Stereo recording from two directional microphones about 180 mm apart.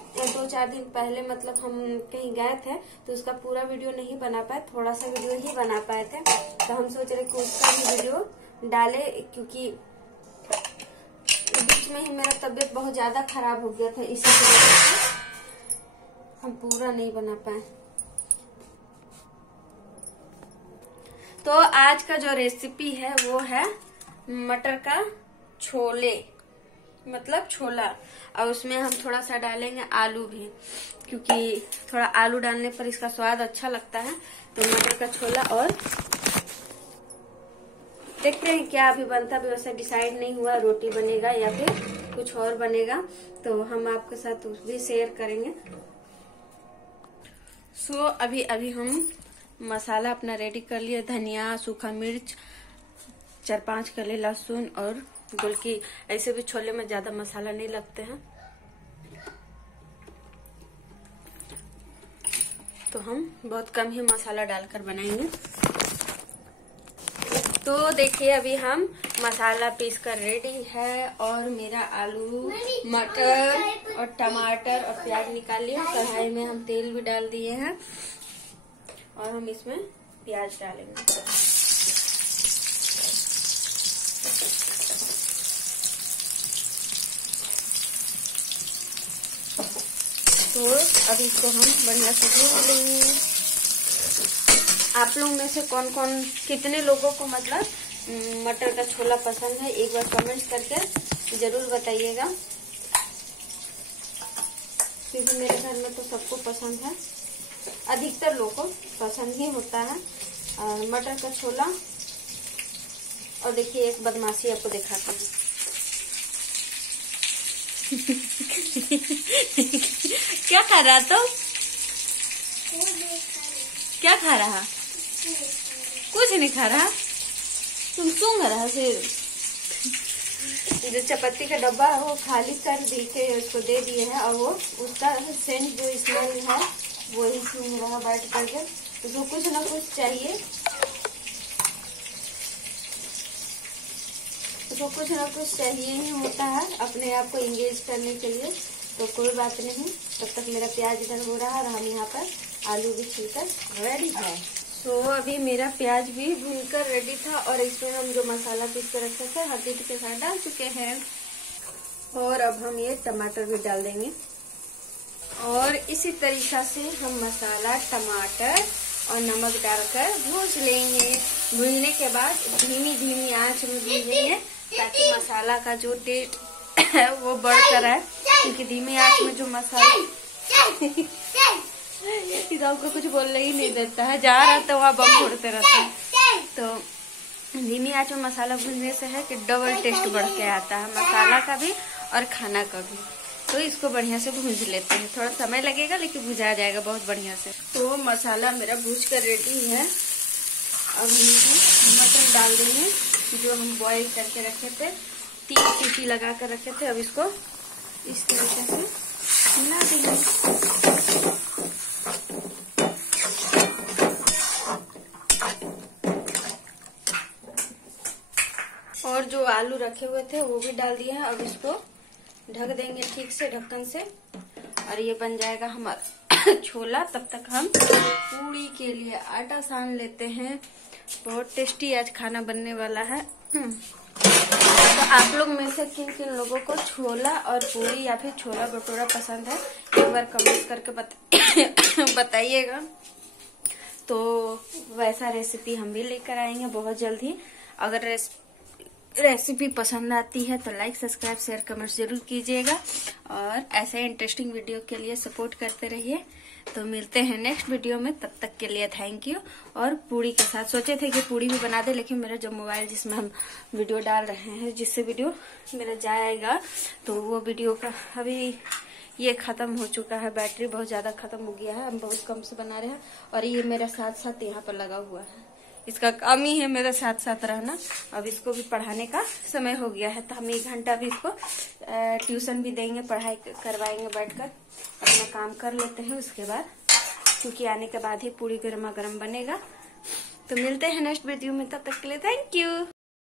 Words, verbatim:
दो चार दिन पहले मतलब हम कहीं गए थे तो उसका पूरा वीडियो नहीं बना पाए, थोड़ा सा वीडियो ही बना पाए थे। तो हम सोच रहे कि उसका भी वीडियो डाले, क्योंकि बीच में ही मेरा तबीयत बहुत ज्यादा खराब हो गया था, इसी वजह से हम पूरा नहीं बना पाए। तो आज का जो रेसिपी है वो है मटर का छोले, मतलब छोला, और उसमें हम थोड़ा सा डालेंगे आलू भी, क्योंकि थोड़ा आलू डालने पर इसका स्वाद अच्छा लगता है। तो मटर का छोला, और देखते हैं क्या अभी बनता है, वैसा डिसाइड नहीं हुआ, रोटी बनेगा या फिर कुछ और बनेगा, तो हम आपके साथ उस भी शेयर करेंगे। सो so, अभी अभी हम मसाला अपना रेडी कर लिए, धनिया, सूखा मिर्च, चार पांच कली लहसुन और गोलकी। ऐसे भी छोले में ज्यादा मसाला नहीं लगते हैं, तो हम बहुत कम ही मसाला डालकर बनाएंगे। तो देखिए अभी हम मसाला पीस कर रेडी है, और मेरा आलू, मटर और टमाटर और प्याज निकाल लिया। कढ़ाई में हम तेल भी डाल दिए हैं, और हम इसमें प्याज डालेंगे। तो अब इसको हम बढ़िया से भून लेंगे। आप लोग में से कौन कौन, कितने लोगों को मतलब मटर का छोला पसंद है, एक बार कमेंट्स करके जरूर बताइएगा, क्योंकि मेरे घर में तो सबको पसंद है, अधिकतर लोगों को पसंद ही होता है और मटर का छोला। और देखिए एक बदमाशी आपको दिखाता हूँ। क्या खा रहा तो क्या खा रहा? कुछ नहीं खा रहा, तुम सूंघ रहा। फिर जो चपाती का डब्बा है वो खाली कर दी के उसको दे दिए हैं, और वो उसका सेंट जो स्मेल है वो ही सूंघ रहा बैठ करके। उसको कुछ ना कुछ चाहिए, उसको कुछ ना कुछ चाहिए ही होता है अपने आप को इंगेज करने के लिए। तो कोई बात नहीं, तब तक मेरा प्याज इधर हो रहा है और हम यहाँ पर आलू भी छीलकर रेडी है। तो अभी मेरा प्याज भी भूनकर रेडी था, और इसमें हम जो मसाला पीस कर रखे थे हल्दी के साथ डाल चुके हैं, और अब हम ये टमाटर भी डाल देंगे। और इसी तरीका से हम मसाला, टमाटर और नमक डालकर भून लेंगे। भूनने के बाद धीमी धीमी आंच में भूनेंगे, ताकि मसाला का जो टेस्ट है वो बढ़कर है, क्योंकि धीमी आंच में जो मसाला आपको कुछ बोलने ही नहीं देता है, जा रहा था वहाँ बम फोड़ते रहता है। तो धीमी आंच में मसाला भूनने से है कि डबल टेस्ट बढ़ के आता है, मसाला का भी और खाना का भी। तो इसको बढ़िया से भूंज लेते हैं, थोड़ा समय लगेगा लेकिन भुजा जाएगा बहुत बढ़िया से। तो मसाला मेरा भूज कर रेडी है। अब हम मटर डाल देंगे जो हम बॉईल करके रखे थे, तीन सीटी लगा कर रखे थे। अब इसको इस तरीके से मिला देंगे। और जो आलू रखे हुए थे वो भी डाल दिए हैं। अब इसको ढक देंगे ठीक से ढक्कन से, और ये बन जाएगा हमारा छोला। तब तक हम पूरी के लिए आटा सान लेते हैं। बहुत टेस्टी आज खाना बनने वाला है। तो आप लोग में से किन किन लोगों को छोला और पूरी या फिर छोला भटूरा पसंद है, एक बार कमेंट करके बता, बताइएगा। तो वैसा रेसिपी हम भी लेकर आएंगे बहुत जल्द ही। अगर रेसिपी रेसिपी पसंद आती है तो लाइक, सब्सक्राइब, शेयर, कमेंट जरूर कीजिएगा, और ऐसे इंटरेस्टिंग वीडियो के लिए सपोर्ट करते रहिए। तो मिलते हैं नेक्स्ट वीडियो में, तब तक के लिए थैंक यू। और पूरी के साथ सोचे थे कि पूरी भी बना दे, लेकिन मेरा जो मोबाइल जिसमें हम वीडियो डाल रहे हैं, जिससे वीडियो मेरा जाएगा, तो वो वीडियो का अभी ये खत्म हो चुका है, बैटरी बहुत ज्यादा खत्म हो गया है, हम बहुत कम से बना रहे हैं। और ये मेरा साथ साथ यहाँ पर लगा हुआ है, इसका काम ही है मेरे साथ साथ रहना। अब इसको भी पढ़ाने का समय हो गया है, तो हम एक घंटा भी इसको ट्यूशन भी देंगे, पढ़ाई करवाएंगे बैठकर। अपना काम कर लेते हैं उसके बाद, क्योंकि आने के बाद ही पूरी गर्मा गर्म बनेगा। तो मिलते हैं नेक्स्ट वीडियो में, तब तक के लिए थैंक यू।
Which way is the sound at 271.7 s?
20° left (ahead or behind).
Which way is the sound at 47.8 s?
Centre (ahead or behind).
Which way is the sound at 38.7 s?
5° right (ahead or behind).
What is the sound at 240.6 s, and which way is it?
Speech, 10° right (ahead or behind).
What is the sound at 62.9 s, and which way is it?
A woman's voice, 10° right (ahead or behind).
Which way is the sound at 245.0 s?
10° right (ahead or behind).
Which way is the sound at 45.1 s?
5° left (ahead or behind).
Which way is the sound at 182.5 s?
25° left (ahead or behind).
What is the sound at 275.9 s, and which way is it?
Speech, 5° right (ahead or behind).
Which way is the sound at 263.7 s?
25° right (ahead or behind).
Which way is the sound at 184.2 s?
Centre (ahead or behind).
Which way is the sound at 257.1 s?
Centre (ahead or behind).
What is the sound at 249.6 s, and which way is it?
A woman's voice, centre (ahead or behind).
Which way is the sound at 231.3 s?
5° right (ahead or behind).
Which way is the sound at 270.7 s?
Centre (ahead or behind).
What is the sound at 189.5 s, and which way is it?
Sizzle, centre (ahead or behind).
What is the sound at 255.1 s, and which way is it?
Speech, 10° left (ahead or behind).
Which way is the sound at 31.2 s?
20° right (ahead or behind).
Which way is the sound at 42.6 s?
Centre (ahead or behind).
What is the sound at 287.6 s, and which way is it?
Speech, 10° right (ahead or behind).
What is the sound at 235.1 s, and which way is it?
A woman's voice, 10° right (ahead or behind).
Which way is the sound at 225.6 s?
5° right (ahead or behind).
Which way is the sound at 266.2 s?
5° right (ahead or behind).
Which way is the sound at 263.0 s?
10° left (ahead or behind).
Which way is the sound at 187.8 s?
5° right (ahead or behind).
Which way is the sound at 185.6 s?
30° right (ahead or behind).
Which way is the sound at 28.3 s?
Centre (ahead or behind).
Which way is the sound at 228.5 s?
20° left (ahead or behind).